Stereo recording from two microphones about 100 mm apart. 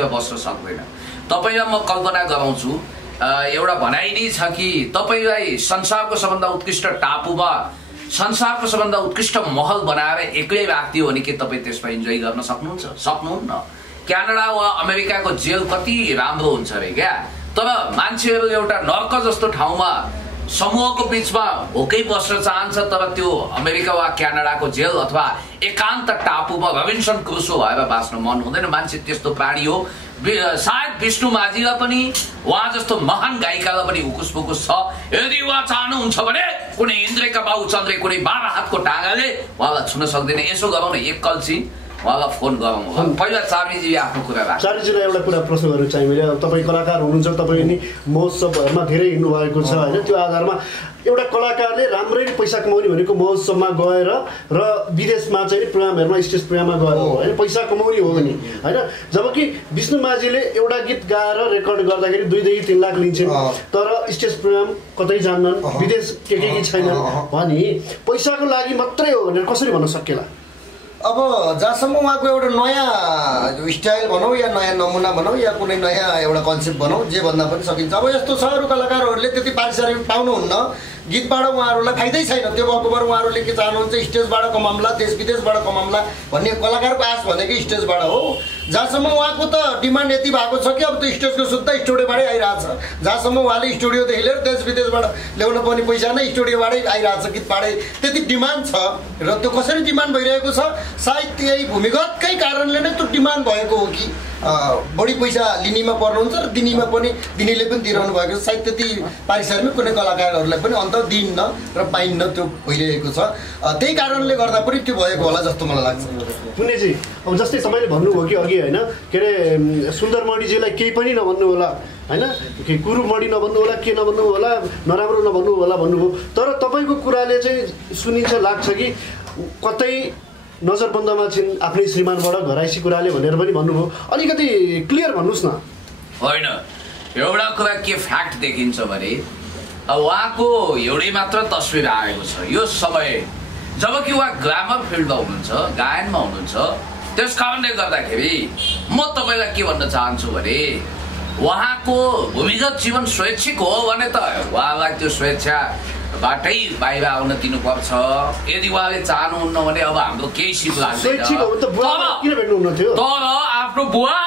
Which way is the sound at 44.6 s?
50° left (ahead or behind).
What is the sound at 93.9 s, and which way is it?
A man's voice, 5° left (ahead or behind).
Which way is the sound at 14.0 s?
5° right (ahead or behind).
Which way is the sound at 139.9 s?
10° right (ahead or behind).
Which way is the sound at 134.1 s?
55° left (ahead or behind).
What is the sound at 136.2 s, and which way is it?
Speech, 10° right (ahead or behind).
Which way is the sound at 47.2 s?
55° left (ahead or behind).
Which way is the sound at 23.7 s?
Centre (ahead or behind).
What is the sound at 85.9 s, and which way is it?
A man's voice, 5° left (ahead or behind).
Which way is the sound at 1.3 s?
5° right (ahead or behind).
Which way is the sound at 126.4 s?
55° left (ahead or behind).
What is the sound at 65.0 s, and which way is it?
Speech, 55° left (ahead or behind).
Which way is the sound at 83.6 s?
10° left (ahead or behind).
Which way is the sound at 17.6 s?
5° right (ahead or behind).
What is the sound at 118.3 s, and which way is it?
A man's voice, 55° left (ahead or behind).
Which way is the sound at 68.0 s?
55° left (ahead or behind).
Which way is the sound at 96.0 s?
5° left (ahead or behind).